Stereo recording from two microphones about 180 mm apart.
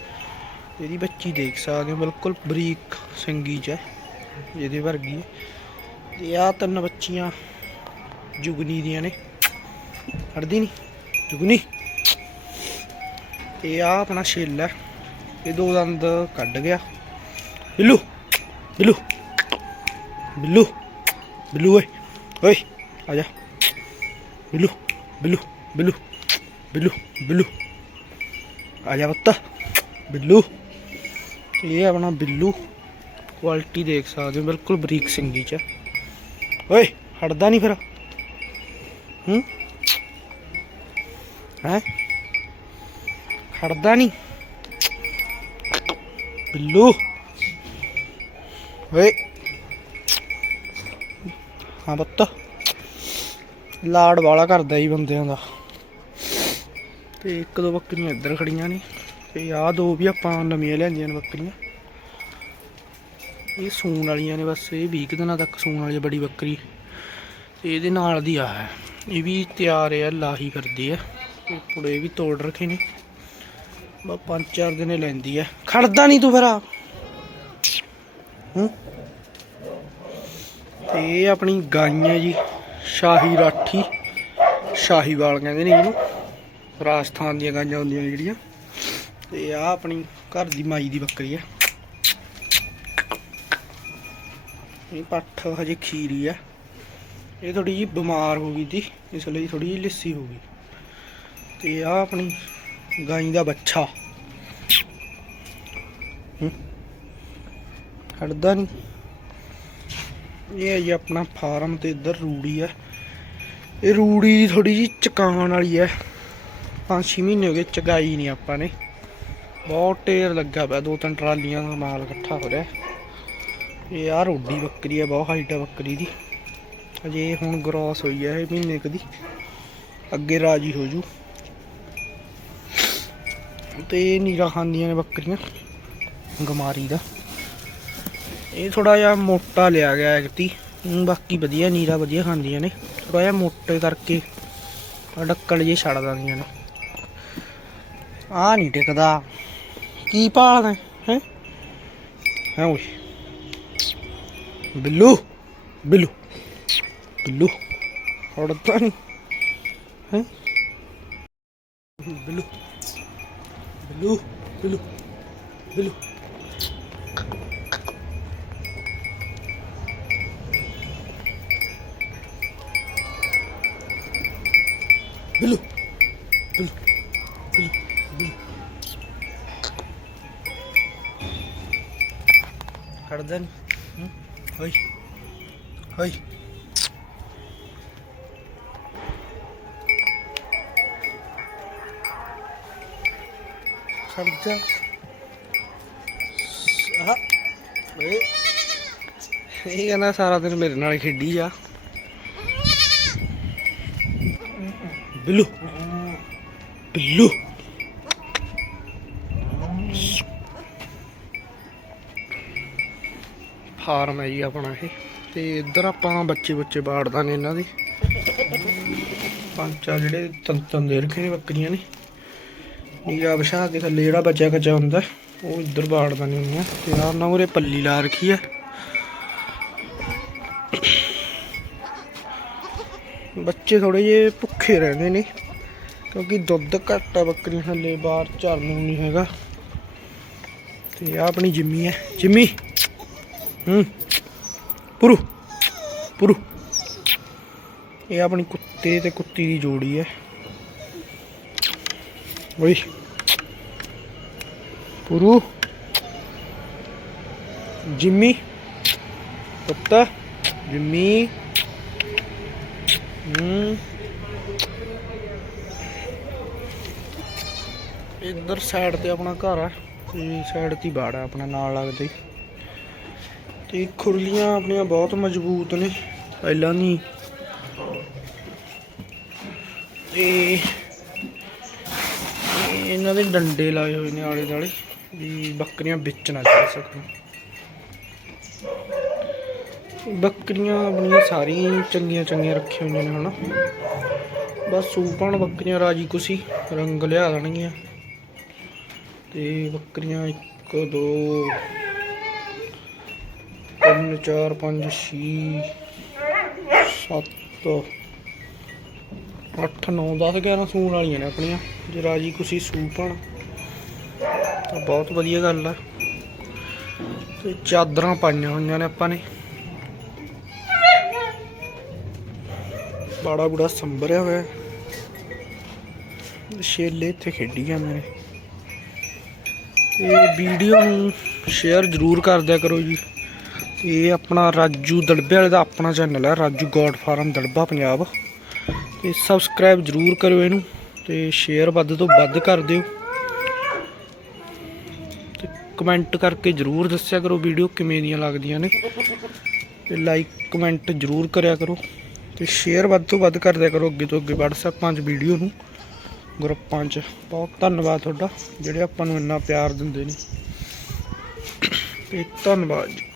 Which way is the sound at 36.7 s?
10° right (ahead or behind).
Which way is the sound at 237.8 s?
35° right (ahead or behind).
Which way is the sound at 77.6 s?
10° right (ahead or behind).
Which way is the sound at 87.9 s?
Centre (ahead or behind).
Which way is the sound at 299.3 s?
10° right (ahead or behind).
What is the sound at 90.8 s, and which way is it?
Speech, centre (ahead or behind).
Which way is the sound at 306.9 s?
10° left (ahead or behind).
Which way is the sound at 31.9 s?
10° right (ahead or behind).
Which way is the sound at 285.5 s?
10° right (ahead or behind).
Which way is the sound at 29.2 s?
10° right (ahead or behind).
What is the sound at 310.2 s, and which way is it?
Speech, 45° right (ahead or behind).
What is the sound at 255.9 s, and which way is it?
Vehicle, 10° right (ahead or behind).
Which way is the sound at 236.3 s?
25° right (ahead or behind).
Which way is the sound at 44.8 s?
5° right (ahead or behind).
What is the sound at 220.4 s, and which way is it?
Speech, 30° right (ahead or behind).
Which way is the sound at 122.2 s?
30° right (ahead or behind).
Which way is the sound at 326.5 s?
10° right (ahead or behind).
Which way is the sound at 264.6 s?
20° right (ahead or behind).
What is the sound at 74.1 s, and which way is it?
Speech, 15° left (ahead or behind).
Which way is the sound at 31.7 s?
25° right (ahead or behind).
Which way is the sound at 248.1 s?
10° right (ahead or behind).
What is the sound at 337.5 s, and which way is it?
A man's voice, 10° right (ahead or behind).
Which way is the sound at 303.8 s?
15° right (ahead or behind).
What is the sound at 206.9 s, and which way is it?
Speech, 5° right (ahead or behind).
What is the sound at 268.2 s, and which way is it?
Speech, centre (ahead or behind).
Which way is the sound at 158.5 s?
15° right (ahead or behind).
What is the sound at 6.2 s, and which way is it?
Speech, centre (ahead or behind).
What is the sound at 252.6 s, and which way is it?
Speech, 5° right (ahead or behind).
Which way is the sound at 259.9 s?
5° right (ahead or behind).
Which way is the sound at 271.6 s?
15° right (ahead or behind).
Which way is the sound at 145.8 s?
5° right (ahead or behind).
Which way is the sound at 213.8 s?
10° right (ahead or behind).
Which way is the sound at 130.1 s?
15° right (ahead or behind).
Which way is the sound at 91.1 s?
Centre (ahead or behind).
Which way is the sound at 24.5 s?
10° right (ahead or behind).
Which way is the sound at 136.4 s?
5° right (ahead or behind).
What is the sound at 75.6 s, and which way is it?
Speech, 20° right (ahead or behind).